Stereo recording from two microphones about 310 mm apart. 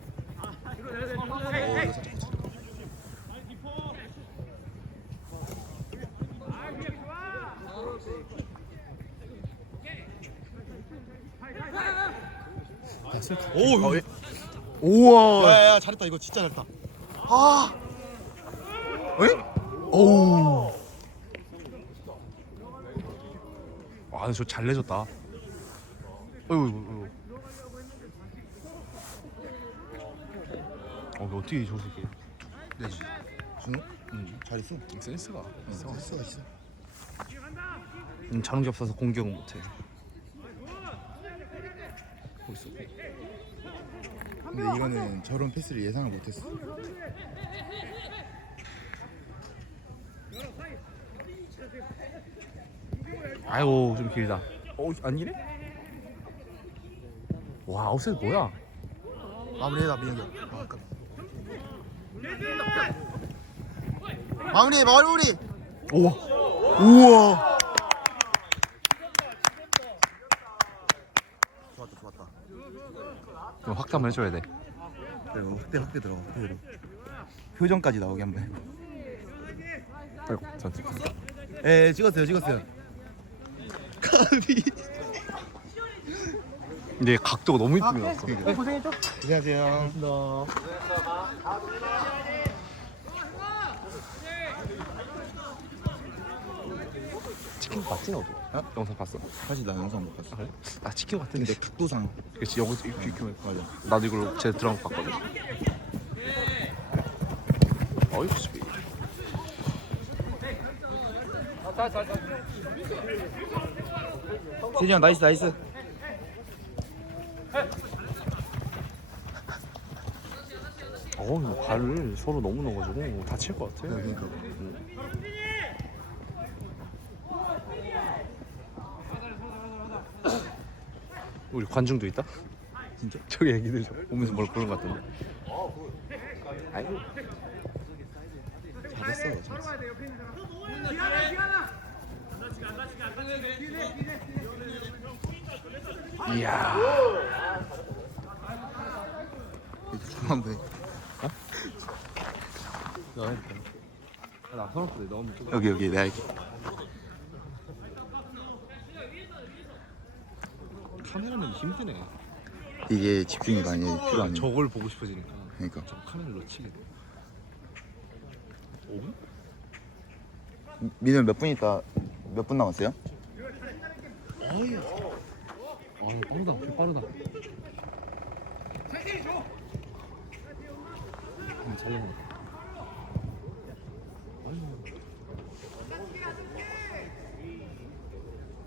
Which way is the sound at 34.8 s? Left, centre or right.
Centre.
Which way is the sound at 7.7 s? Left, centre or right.
Centre.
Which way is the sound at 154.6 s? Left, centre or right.
Centre.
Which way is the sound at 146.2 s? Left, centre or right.
Centre.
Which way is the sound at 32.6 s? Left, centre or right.
Centre.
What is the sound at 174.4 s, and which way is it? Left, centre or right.
Speech, right.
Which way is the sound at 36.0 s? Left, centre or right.
Right.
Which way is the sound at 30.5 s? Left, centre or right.
Centre.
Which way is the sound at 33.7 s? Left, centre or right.
Right.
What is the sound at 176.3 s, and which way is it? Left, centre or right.
Speech, right.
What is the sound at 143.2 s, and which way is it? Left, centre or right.
A man's voice, centre.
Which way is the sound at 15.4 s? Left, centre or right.
Centre.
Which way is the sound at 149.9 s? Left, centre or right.
Centre.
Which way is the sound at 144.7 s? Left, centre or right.
Left.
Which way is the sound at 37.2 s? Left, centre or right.
Centre.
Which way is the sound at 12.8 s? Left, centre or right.
Left.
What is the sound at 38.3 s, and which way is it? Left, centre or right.
Speech, centre.